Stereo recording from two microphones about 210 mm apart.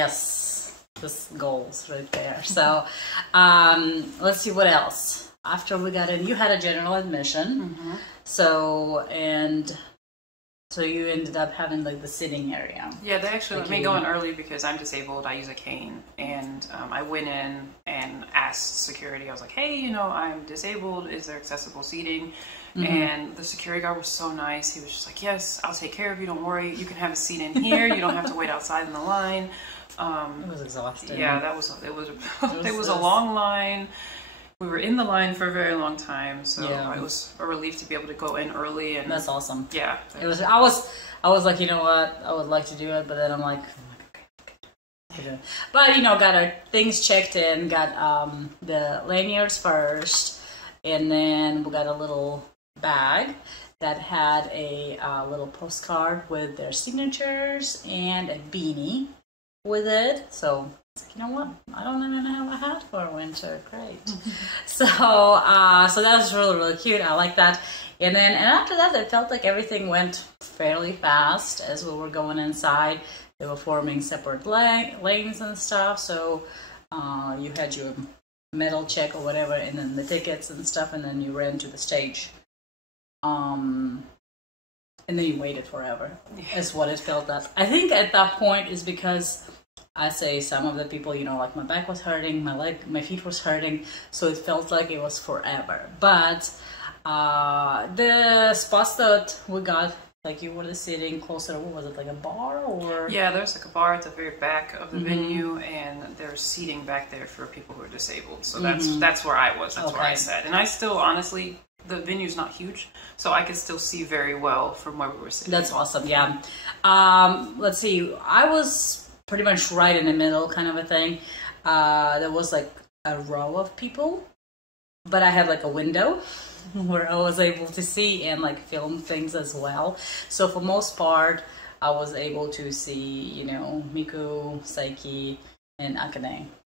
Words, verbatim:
Yes, just goals right there. So um, let's see what else. After we got in, you had a general admission. Mm-hmm. So, and so you ended up having like the sitting area. Yeah, they actually like let me go in early because I'm disabled. I use a cane. And um, I went in and asked security. I was like, hey, you know, I'm disabled. Is there accessible seating? Mm-hmm. And the security guard was so nice. He was just like, yes, I'll take care of you. Don't worry. You can have a seat in here. You don't have to wait outside in the line. Um, it was exhausting. Yeah, that was, it was, it was, it was a long line. We were in the line for a very long time, so yeah. It was a relief to be able to go in early. And that's awesome. Yeah, it was. I was, I was like, you know what, I would like to do it, but then I'm like, okay, okay. But you know, got our things checked in, got um, the lanyards first, and then we got a little bag that had a uh, little postcard with their signatures and a beanie with it. So. You know what? I don't even have a hat for winter. Great. so, uh, so that was really, really cute. I like that. And then, and after that, it felt like everything went fairly fast as we were going inside. They were forming separate lanes and stuff. So, uh, you had your metal check or whatever, and then the tickets and stuff, and then you ran to the stage. Um, and then you waited forever. Yeah. Is what it felt like. I think at that point is because. I say some of the people, you know, like my back was hurting, my leg, my feet was hurting, so it felt like it was forever. But uh, the spots that we got, like you were sitting closer, what was it, like a bar or? Yeah, there's like a bar at the very back of the mm-hmm. venue, and there's seating back there for people who are disabled. So that's mm-hmm. that's where I was. That's okay. Where I sat, and I still honestly. The venue's not huge, so I could still see very well from where we were sitting. That's awesome. Yeah. Um, let's see. I was. Pretty much right in the middle kind of a thing. Uh, there was like a row of people, but I had like a window where I was able to see and like film things as well. So for most part, I was able to see, you know, Miku, Saiki, and Akane.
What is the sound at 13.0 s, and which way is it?
Speech, 15° right (ahead or behind).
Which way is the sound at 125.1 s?
20° left (ahead or behind).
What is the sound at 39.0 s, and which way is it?
A man's voice, 20° left (ahead or behind).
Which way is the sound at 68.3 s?
15° left (ahead or behind).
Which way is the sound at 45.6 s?
20° left (ahead or behind).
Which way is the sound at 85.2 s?
20° left (ahead or behind).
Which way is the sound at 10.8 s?
20° left (ahead or behind).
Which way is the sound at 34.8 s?
10° right (ahead or behind).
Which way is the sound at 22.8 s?
10° right (ahead or behind).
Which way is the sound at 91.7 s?
20° left (ahead or behind).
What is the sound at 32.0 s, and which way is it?
Speech, 10° right (ahead or behind).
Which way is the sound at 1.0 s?
20° left (ahead or behind).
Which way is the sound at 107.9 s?
10° right (ahead or behind).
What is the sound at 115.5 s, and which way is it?
A woman's voice, 20° left (ahead or behind).